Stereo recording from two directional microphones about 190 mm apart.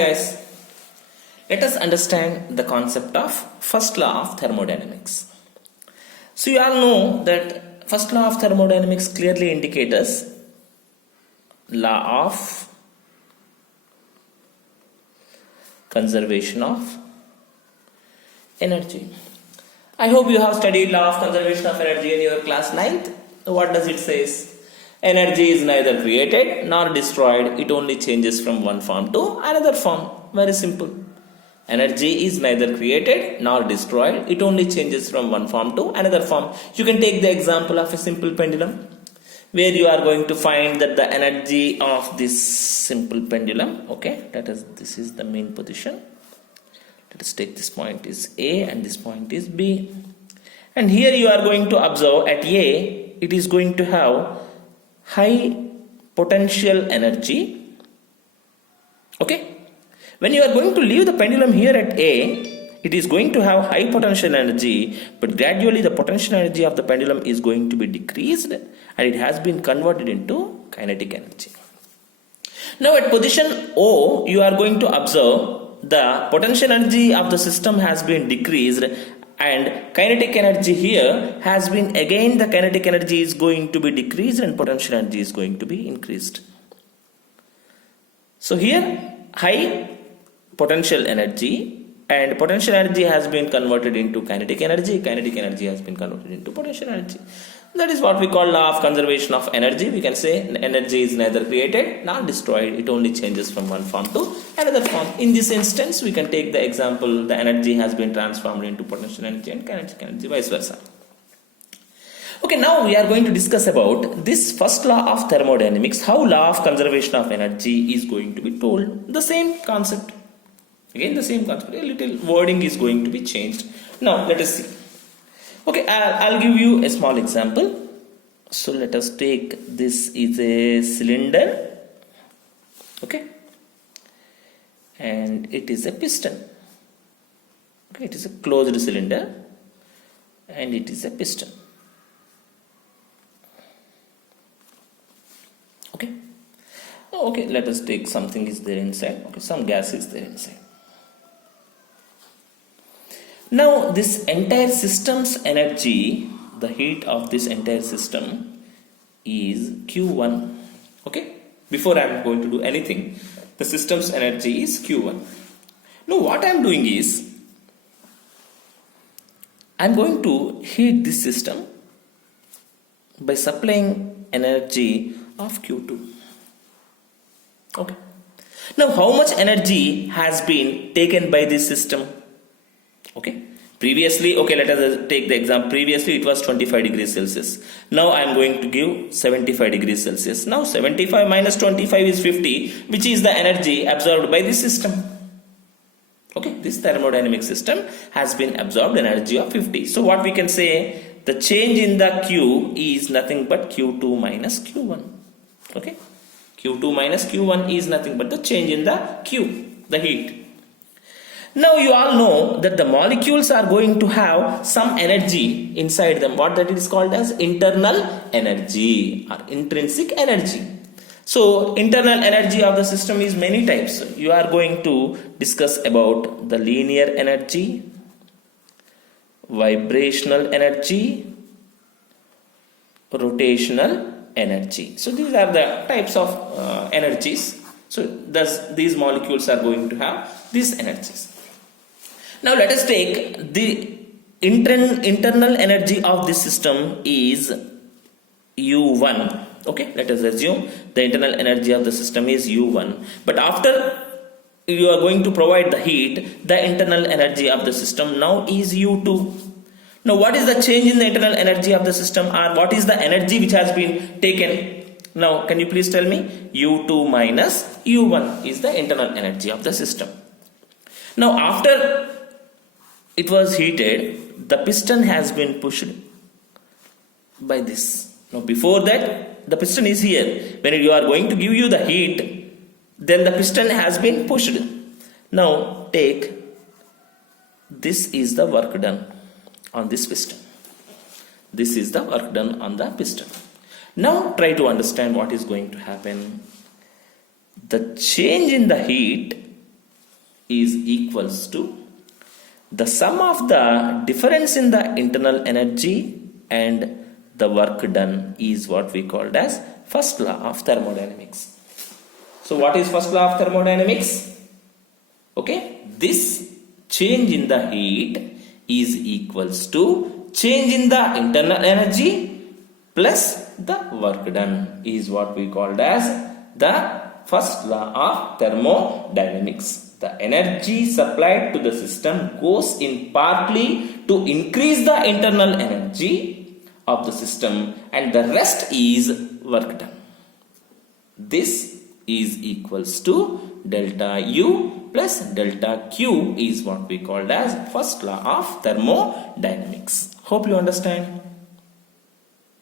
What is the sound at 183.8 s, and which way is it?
A man's voice, 45° left (ahead or behind).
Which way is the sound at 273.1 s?
50° left (ahead or behind).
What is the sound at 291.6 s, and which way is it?
A man's voice, 40° left (ahead or behind).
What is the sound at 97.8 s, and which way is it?
A man's voice, 35° left (ahead or behind).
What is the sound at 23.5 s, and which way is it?
A man's voice, 35° left (ahead or behind).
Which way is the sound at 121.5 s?
40° left (ahead or behind).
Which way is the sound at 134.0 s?
45° left (ahead or behind).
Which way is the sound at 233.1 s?
45° left (ahead or behind).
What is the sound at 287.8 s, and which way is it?
Speech, 50° left (ahead or behind).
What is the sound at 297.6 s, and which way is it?
Speech, 50° left (ahead or behind).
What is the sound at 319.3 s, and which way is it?
A woman's voice, 35° left (ahead or behind).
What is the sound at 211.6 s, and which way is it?
A man's voice, 50° left (ahead or behind).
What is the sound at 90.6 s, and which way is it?
A woman's voice, 40° left (ahead or behind).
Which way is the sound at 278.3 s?
50° left (ahead or behind).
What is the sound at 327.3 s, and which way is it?
A man's voice, 30° left (ahead or behind).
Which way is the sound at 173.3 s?
50° left (ahead or behind).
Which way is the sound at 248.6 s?
55° left (ahead or behind).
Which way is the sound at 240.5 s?
35° left (ahead or behind).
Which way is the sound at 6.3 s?
50° left (ahead or behind).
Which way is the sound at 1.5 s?
35° left (ahead or behind).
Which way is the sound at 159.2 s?
50° left (ahead or behind).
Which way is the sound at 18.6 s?
35° left (ahead or behind).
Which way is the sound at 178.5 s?
45° left (ahead or behind).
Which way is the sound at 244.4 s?
50° left (ahead or behind).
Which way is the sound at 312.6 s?
30° left (ahead or behind).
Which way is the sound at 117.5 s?
50° left (ahead or behind).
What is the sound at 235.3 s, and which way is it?
A man's voice, 45° left (ahead or behind).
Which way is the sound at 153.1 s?
45° left (ahead or behind).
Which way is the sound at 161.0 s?
30° left (ahead or behind).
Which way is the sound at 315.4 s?
30° left (ahead or behind).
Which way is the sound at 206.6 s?
30° left (ahead or behind).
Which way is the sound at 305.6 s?
45° left (ahead or behind).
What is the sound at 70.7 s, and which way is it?
A woman's voice, 40° left (ahead or behind).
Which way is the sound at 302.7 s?
45° left (ahead or behind).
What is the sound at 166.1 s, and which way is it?
A man's voice, 45° left (ahead or behind).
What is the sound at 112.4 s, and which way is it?
A woman's voice, 45° left (ahead or behind).